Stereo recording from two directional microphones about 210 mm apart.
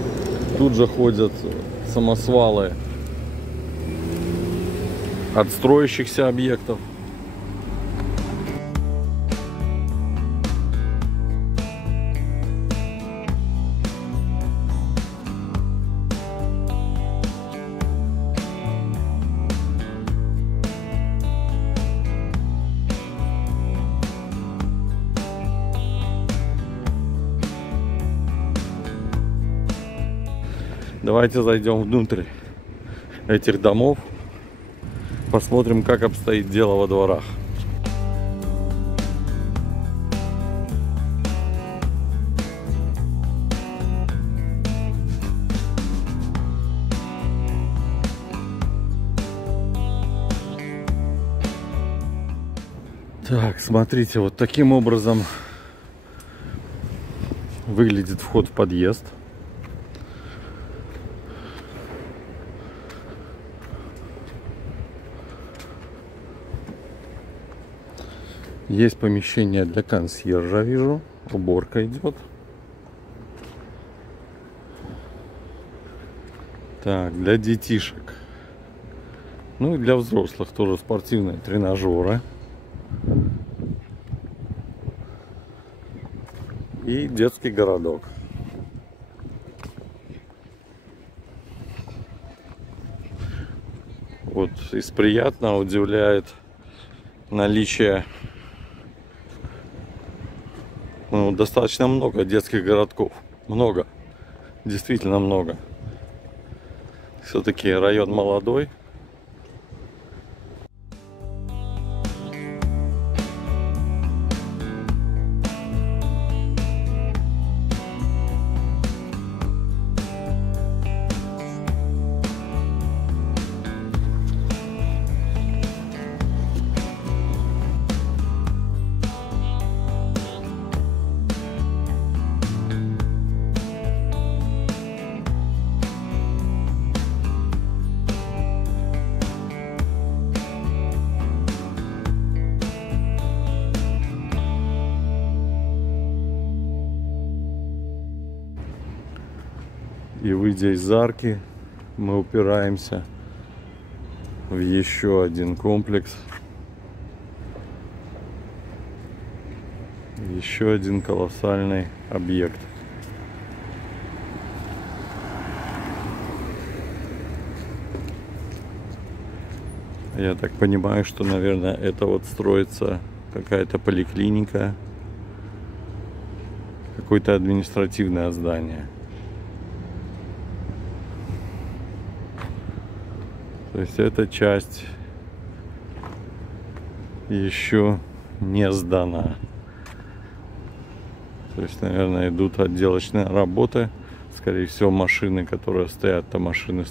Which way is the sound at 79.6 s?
5° left (ahead or behind).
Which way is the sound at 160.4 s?
5° left (ahead or behind).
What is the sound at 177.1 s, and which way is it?
Speech, 5° right (ahead or behind).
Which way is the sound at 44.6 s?
Centre (ahead or behind).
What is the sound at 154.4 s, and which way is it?
Speech, 10° left (ahead or behind).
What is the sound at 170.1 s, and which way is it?
Speech, 10° right (ahead or behind).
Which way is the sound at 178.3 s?
5° left (ahead or behind).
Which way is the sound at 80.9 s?
20° left (ahead or behind).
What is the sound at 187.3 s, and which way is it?
Speech, 5° right (ahead or behind).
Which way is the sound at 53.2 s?
5° left (ahead or behind).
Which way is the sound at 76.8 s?
Centre (ahead or behind).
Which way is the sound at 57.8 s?
5° right (ahead or behind).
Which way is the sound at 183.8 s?
5° right (ahead or behind).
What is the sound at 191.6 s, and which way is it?
Speech, centre (ahead or behind).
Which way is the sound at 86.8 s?
10° left (ahead or behind).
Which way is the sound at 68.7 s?
10° left (ahead or behind).